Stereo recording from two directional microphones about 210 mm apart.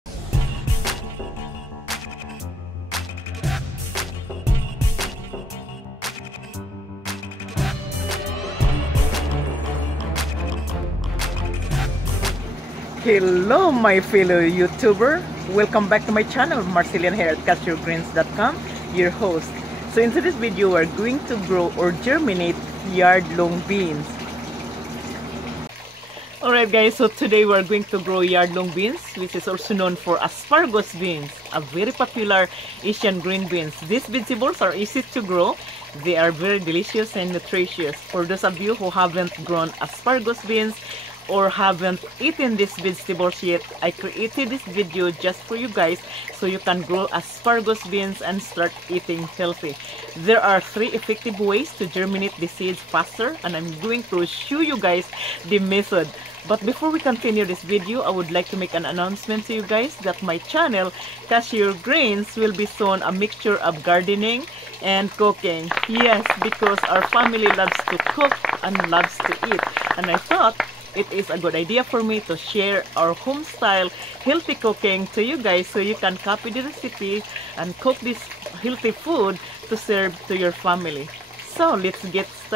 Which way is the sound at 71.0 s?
25° right (ahead or behind).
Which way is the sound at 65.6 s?
Centre (ahead or behind).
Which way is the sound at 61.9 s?
25° right (ahead or behind).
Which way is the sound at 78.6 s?
25° right (ahead or behind).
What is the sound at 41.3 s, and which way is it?
Speech, 25° right (ahead or behind).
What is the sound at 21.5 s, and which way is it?
Speech, centre (ahead or behind).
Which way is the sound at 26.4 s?
25° right (ahead or behind).